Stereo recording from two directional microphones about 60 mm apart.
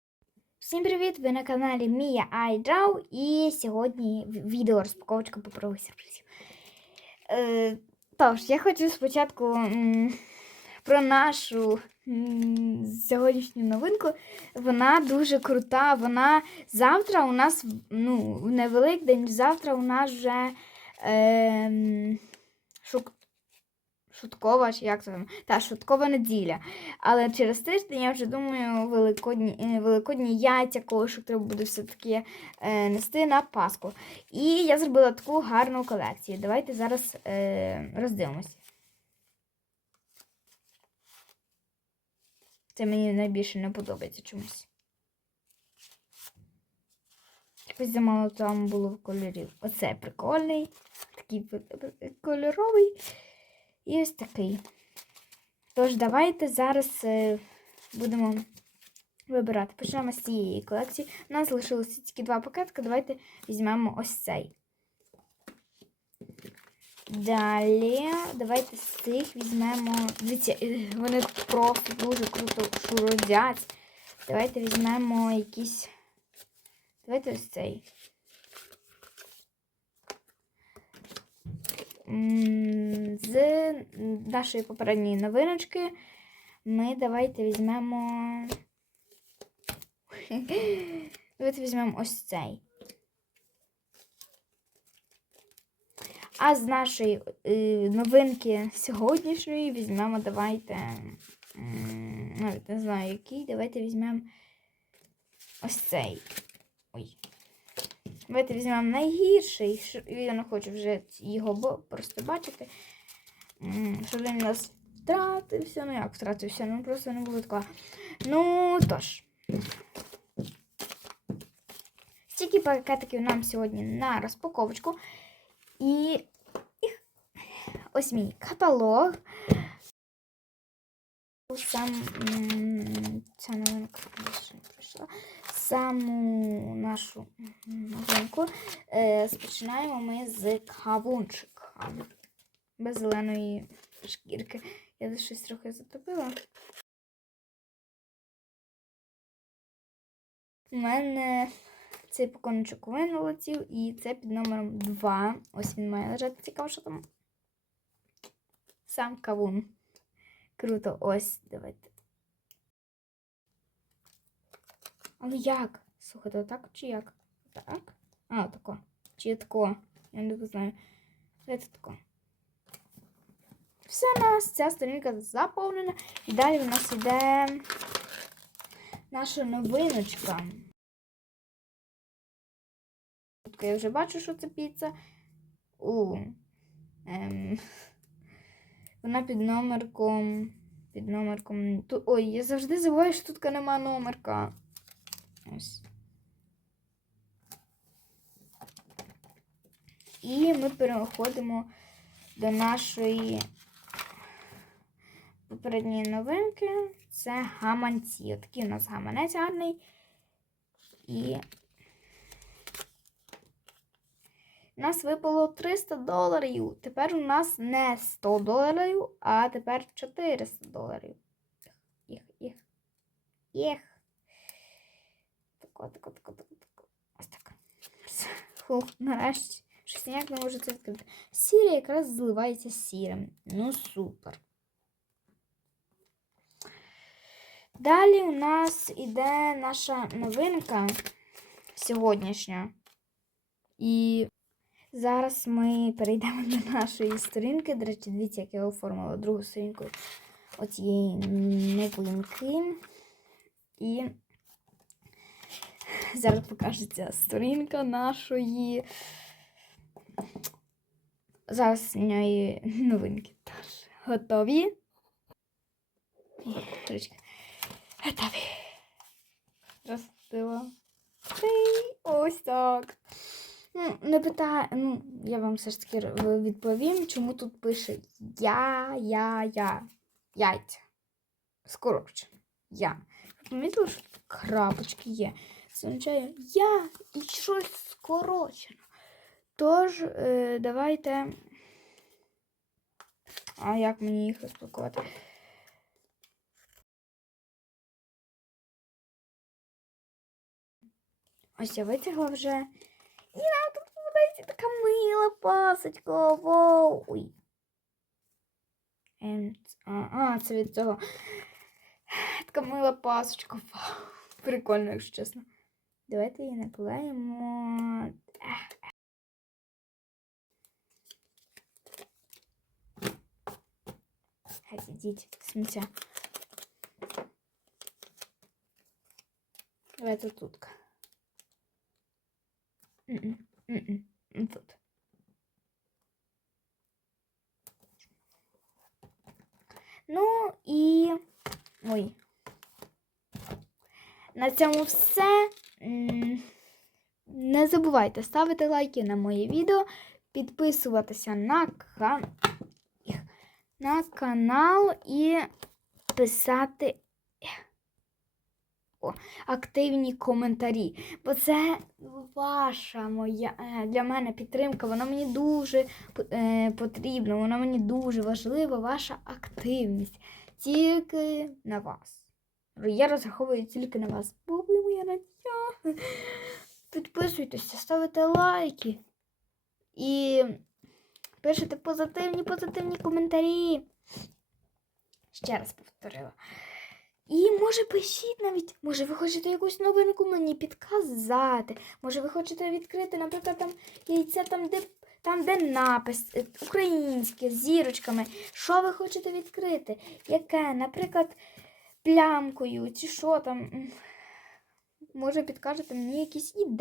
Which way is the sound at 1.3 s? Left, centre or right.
Centre.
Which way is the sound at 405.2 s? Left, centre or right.
Right.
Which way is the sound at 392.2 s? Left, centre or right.
Right.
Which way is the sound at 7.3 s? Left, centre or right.
Right.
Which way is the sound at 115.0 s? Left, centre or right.
Right.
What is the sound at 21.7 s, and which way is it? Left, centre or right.
Speech, left.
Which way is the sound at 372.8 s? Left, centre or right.
Centre.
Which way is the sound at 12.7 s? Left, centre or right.
Left.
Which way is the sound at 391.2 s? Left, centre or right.
Right.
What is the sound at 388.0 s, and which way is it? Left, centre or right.
Speech, left.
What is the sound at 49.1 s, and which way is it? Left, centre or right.
A woman's voice, centre.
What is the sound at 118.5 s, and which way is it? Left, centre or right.
Speech, right.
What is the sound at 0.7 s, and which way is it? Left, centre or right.
A woman's voice, left.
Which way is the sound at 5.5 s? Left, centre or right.
Right.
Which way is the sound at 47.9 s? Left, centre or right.
Left.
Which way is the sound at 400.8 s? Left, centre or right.
Right.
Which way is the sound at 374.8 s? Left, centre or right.
Centre.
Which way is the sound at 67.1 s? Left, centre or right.
Centre.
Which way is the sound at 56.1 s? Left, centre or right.
Centre.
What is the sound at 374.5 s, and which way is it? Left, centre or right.
A woman's voice, right.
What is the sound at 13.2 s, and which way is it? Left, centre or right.
Speech, left.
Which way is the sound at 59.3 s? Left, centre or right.
Centre.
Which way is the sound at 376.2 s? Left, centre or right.
Centre.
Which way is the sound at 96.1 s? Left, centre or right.
Centre.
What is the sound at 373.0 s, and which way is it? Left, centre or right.
Speech, right.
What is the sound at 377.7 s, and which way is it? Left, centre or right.
Speech, left.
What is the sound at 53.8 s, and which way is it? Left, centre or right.
A woman's voice, centre.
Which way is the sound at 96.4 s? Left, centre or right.
Centre.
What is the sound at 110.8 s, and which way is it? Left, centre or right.
Speech, centre.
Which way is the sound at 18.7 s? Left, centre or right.
Left.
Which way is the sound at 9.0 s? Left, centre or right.
Centre.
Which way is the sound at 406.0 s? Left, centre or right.
Right.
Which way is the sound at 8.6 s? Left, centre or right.
Left.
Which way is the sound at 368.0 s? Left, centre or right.
Centre.